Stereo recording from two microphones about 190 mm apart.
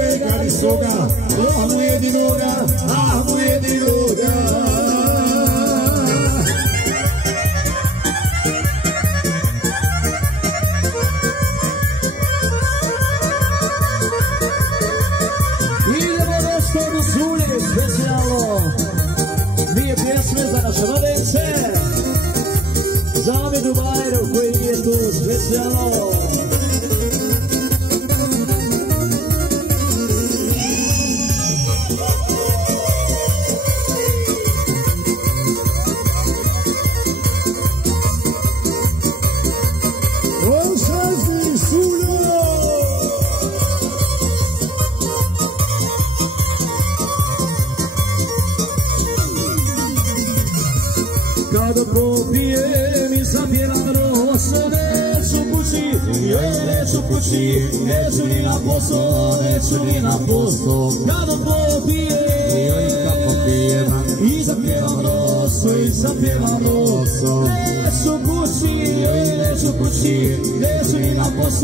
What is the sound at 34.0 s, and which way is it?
Music, 55° right (ahead or behind).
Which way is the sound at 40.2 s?
50° right (ahead or behind).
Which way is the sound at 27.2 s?
50° right (ahead or behind).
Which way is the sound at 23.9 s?
35° right (ahead or behind).